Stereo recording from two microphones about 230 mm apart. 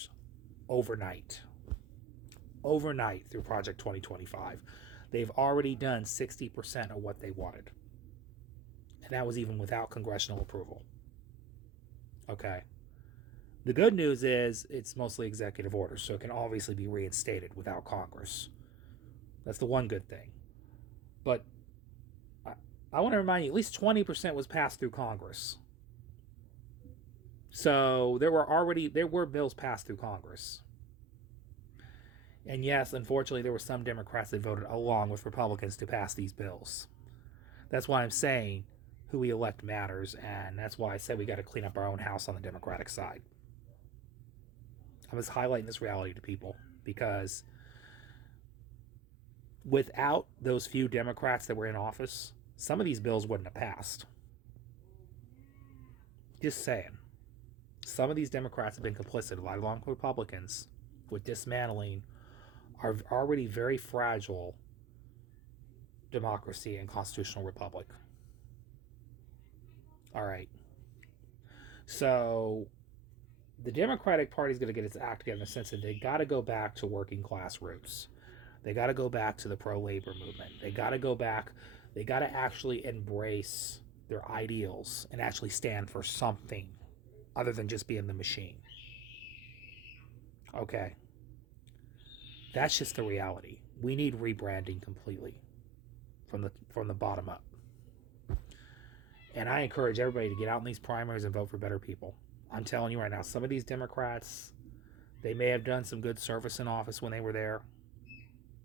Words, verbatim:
overnight. Overnight through Project twenty twenty-five. They've already done sixty percent of what they wanted. And that was even without congressional approval. Okay. The good news is it's mostly executive orders, so it can obviously be reinstated without Congress. That's the one good thing. But I, I want to remind you, at least twenty percent was passed through Congress. So there were already, there were bills passed through Congress. And yes, unfortunately, there were some Democrats that voted along with Republicans to pass these bills. That's why I'm saying who we elect matters, and that's why I said we got to clean up our own house on the Democratic side. I was highlighting this reality to people because without those few Democrats that were in office, some of these bills wouldn't have passed. Just saying. Some of these Democrats have been complicit, along with Republicans, with dismantling our already very fragile democracy and constitutional republic. All right. So the Democratic Party is going to get its act together in the sense that they got to go back to working class roots. They got to go back to the pro-labor movement. They got to go back. They got to actually embrace their ideals and actually stand for something other than just being the machine. Okay. That's just the reality. We need rebranding completely from the from the bottom up. And I encourage everybody to get out in these primaries and vote for better people. I'm telling you right now, some of these Democrats, they may have done some good service in office when they were there.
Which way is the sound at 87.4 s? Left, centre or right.
Centre.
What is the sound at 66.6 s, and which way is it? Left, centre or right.
Speech, centre.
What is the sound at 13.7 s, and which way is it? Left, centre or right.
Speech, centre.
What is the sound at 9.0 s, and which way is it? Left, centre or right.
Speech, centre.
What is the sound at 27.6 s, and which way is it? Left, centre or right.
Speech, centre.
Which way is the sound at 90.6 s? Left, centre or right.
Centre.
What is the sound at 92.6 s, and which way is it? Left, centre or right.
Speech, centre.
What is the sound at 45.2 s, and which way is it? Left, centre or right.
Speech, centre.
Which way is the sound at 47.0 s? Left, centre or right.
Centre.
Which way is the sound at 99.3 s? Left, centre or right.
Centre.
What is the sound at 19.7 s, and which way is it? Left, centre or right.
Speech, centre.